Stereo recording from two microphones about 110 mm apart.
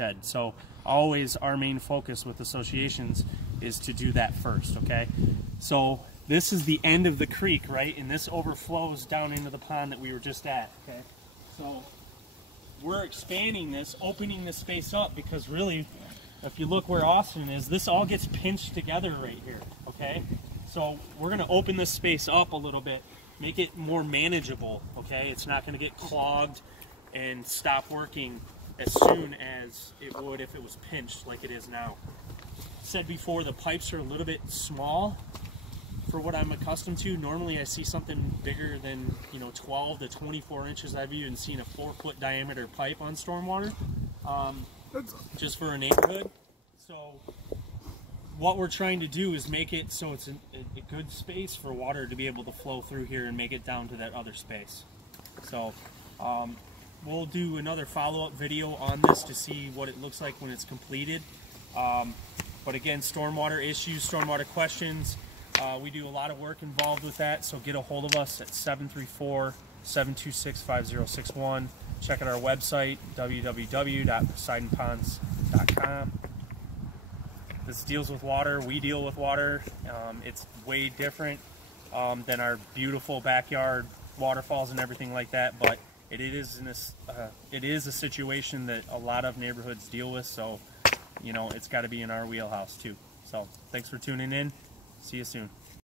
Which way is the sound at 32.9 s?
55° right (ahead or behind).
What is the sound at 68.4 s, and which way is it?
Speech, 35° right (ahead or behind).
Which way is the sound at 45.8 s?
45° right (ahead or behind).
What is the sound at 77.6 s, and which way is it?
Speech, 35° right (ahead or behind).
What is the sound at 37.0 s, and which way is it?
Speech, 45° right (ahead or behind).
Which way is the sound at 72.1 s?
35° right (ahead or behind).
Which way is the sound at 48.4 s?
45° right (ahead or behind).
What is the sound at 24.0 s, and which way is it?
Speech, 90° right.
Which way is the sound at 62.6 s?
40° right (ahead or behind).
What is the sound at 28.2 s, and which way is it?
Speech, 60° right (ahead or behind).